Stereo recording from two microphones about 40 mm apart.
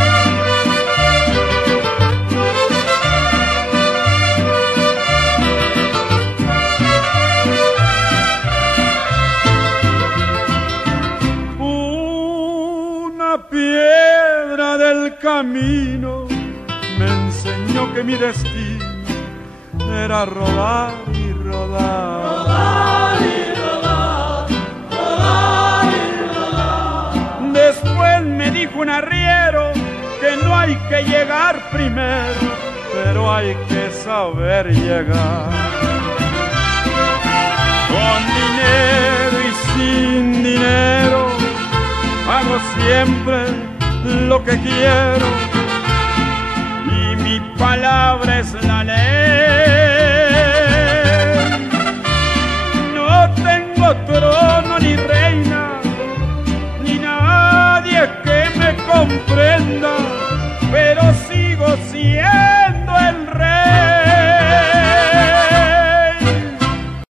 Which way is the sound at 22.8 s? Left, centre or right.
Left.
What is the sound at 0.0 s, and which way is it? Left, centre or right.
Music, left.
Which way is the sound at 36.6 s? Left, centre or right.
Left.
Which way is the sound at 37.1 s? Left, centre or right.
Left.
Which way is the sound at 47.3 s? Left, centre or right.
Left.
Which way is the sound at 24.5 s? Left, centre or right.
Left.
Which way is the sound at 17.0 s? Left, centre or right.
Left.